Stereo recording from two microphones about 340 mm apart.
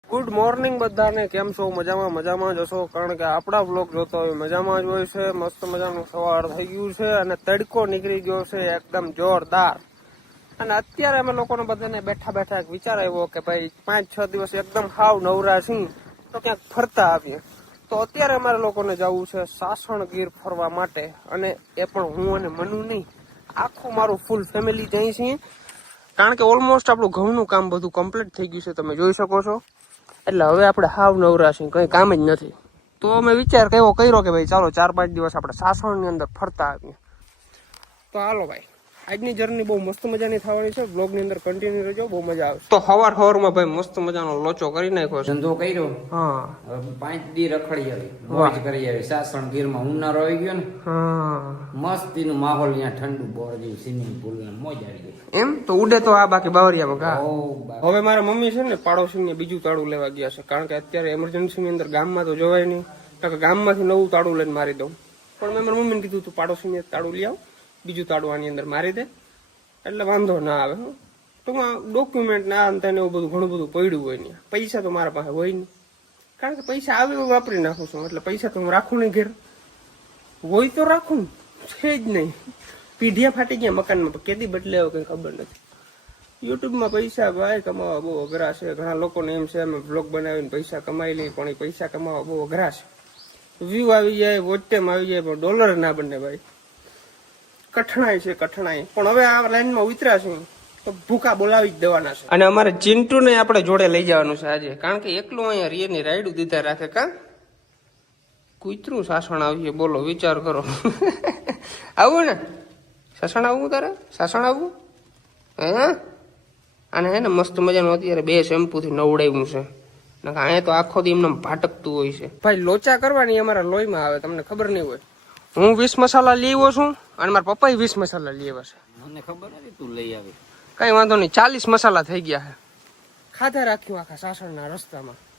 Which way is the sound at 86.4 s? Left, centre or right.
Centre.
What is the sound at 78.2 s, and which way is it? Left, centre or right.
Speech, centre.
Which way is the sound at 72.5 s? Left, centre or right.
Centre.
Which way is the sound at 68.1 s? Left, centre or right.
Centre.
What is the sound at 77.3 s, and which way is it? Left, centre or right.
Speech, right.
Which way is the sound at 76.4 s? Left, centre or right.
Centre.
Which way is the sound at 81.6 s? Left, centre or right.
Centre.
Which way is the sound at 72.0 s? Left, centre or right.
Right.